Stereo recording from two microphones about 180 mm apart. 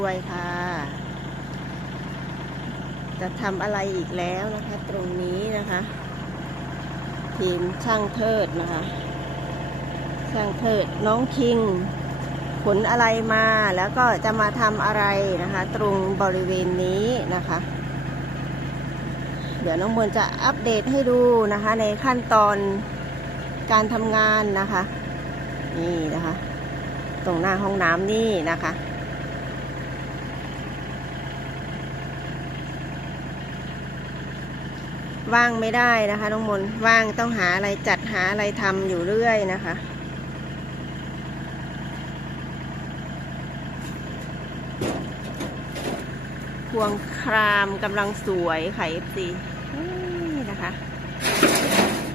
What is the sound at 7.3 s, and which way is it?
Speech, 20° right (ahead or behind).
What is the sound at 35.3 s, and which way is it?
Speech, 5° left (ahead or behind).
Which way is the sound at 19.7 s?
25° right (ahead or behind).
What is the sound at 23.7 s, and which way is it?
A woman's voice, 25° right (ahead or behind).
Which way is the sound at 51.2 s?
60° right (ahead or behind).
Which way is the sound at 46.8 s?
Centre (ahead or behind).